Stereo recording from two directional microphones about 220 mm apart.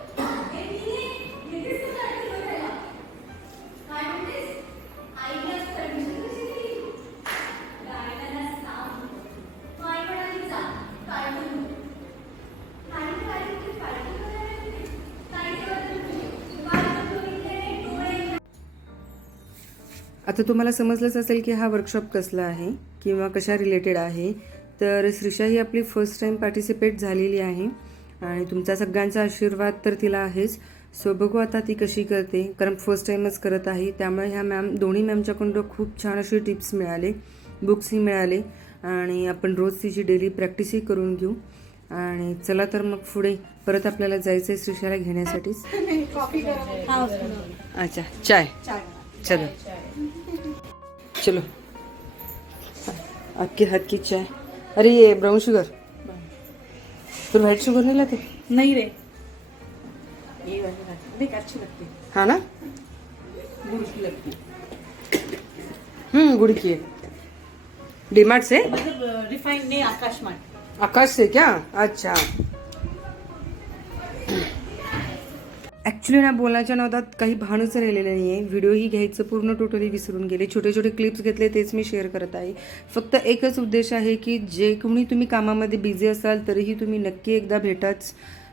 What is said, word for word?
आता तुम्हाला समजलंच असेल की हा वर्कशॉप कसला आहे किंवा कशा रिलेटेड आहे. तर श्रीषा ही आपली फर्स्ट टाइम पार्टिसिपेट झालेली आहे आणि तुमचा सगळ्यांचा आशीर्वाद तर तिला आहेच. सो बघू आता ती कशी करते, कारण फर्स्ट टाइमच करत आहे. त्यामुळे ह्या मॅम दोन्ही मॅमच्याकडून खूप छान असे टिप्स मिळाले, बुक्सही मिळाले आणि आपण रोज तिची डेली प्रॅक्टिसही करून घेऊ. आणि चला तर मग पुढे परत आपल्याला जायचं आहे श्रीषाला घेण्यासाठीच. अच्छा, चाय चलो चलो आपके हाथ की चाय. अरे ये ब्राउन शुगर, तो व्हाइट शुगर नहीं लाते? नहीं रे, ये वाली देख अच्छी लगती है. हाँ ना, गुड़ की लगती है. हम्म गुड़ की है. डीमार्ट से मतलब रिफाइंड नहीं, आकाश मार्ट. आकाश से क्या? अच्छा. ॲक्च्युली ना बोलण्याच्या नादात काही भानच राहिलेलं नाही आहे. व्हिडिओही घ्यायचं पूर्ण टोटली विसरून गेले. छोटे छोटे क्लिप्स घेतले तेच मी शेअर करत आहे. फक्त एकच उद्देश आहे की जे कोणी तुम्ही कामामध्ये बिझी असाल तरीही तुम्ही नक्की एकदा भेटाच.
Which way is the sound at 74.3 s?
15° left (ahead or behind).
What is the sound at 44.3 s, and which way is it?
A woman's voice, 15° right (ahead or behind).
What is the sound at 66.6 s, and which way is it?
Speech, 20° left (ahead or behind).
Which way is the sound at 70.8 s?
25° left (ahead or behind).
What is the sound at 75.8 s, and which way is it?
A woman's voice, 10° right (ahead or behind).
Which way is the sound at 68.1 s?
10° left (ahead or behind).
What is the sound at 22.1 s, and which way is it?
A man's voice, 15° right (ahead or behind).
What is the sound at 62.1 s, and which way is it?
A woman's voice, 15° left (ahead or behind).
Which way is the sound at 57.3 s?
20° left (ahead or behind).